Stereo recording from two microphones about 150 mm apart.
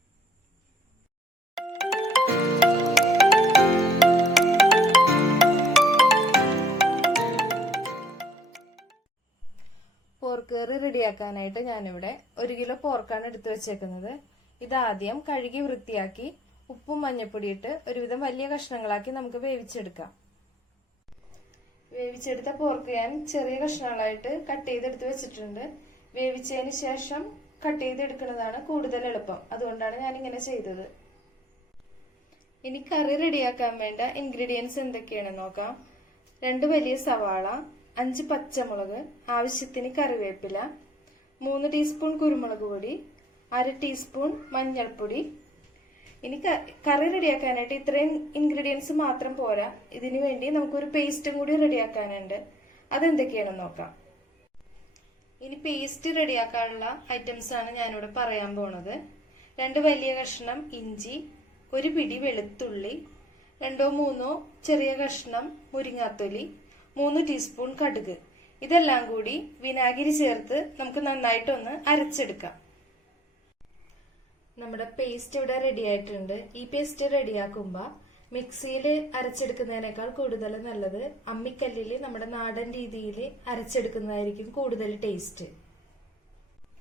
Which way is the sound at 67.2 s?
20° left (ahead or behind).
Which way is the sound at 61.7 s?
15° left (ahead or behind).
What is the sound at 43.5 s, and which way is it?
A woman's voice, 70° left (ahead or behind).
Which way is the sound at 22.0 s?
60° left (ahead or behind).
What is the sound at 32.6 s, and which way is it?
A woman's voice, 70° left (ahead or behind).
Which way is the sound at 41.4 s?
70° left (ahead or behind).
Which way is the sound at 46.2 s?
60° left (ahead or behind).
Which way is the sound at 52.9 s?
65° left (ahead or behind).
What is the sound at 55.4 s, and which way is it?
A woman's voice, 60° left (ahead or behind).